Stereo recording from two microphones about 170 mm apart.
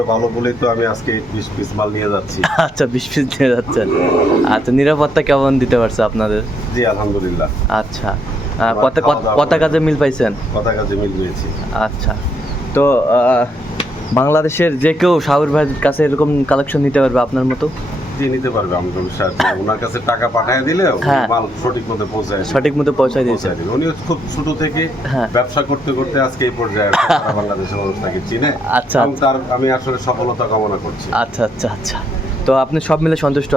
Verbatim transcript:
ভালো বলেই তো আমি আজকে বিশ পিস মাল নিয়ে যাচ্ছি। আচ্ছা, বিশ পিস নিয়ে যাচ্ছেন। আচ্ছা, নিরাপত্তা কেমন দিতে পারছে আপনাদের? জি আলহামদুলিল্লাহ। আচ্ছা, কত কত কাজে মিল পাইছেন? কত কাজে মিল পেয়েছি। আচ্ছা, তো বাংলাদেশের যে কেউ শাহুর ভাইয়ের কাছে এরকম কালেকশন নিতে পারবে আপনার মতো? জি নিতে পারবে, আমি তো বিশ্বাস করি। ওনার কাছে টাকা পাঠিয়ে দিলে মাল সঠিক মতো পৌঁছায় সঠিক মতো পৌঁছায় দিয়েছে। উনি খুব ছোট থেকে ব্যবসা করতে করতে আজকে এই পর্যায়ে বাংলাদেশের অবস্থাকে চিনে। আচ্ছা, তার আমি আসলে সফলতা কামনা করছি। আচ্ছা আচ্ছা আচ্ছা, তো আপনি সব মিলে সন্তুষ্ট?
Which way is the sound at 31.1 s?
5° right (ahead or behind).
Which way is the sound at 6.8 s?
20° left (ahead or behind).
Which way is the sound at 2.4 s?
Centre (ahead or behind).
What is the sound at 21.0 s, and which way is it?
Speech, centre (ahead or behind).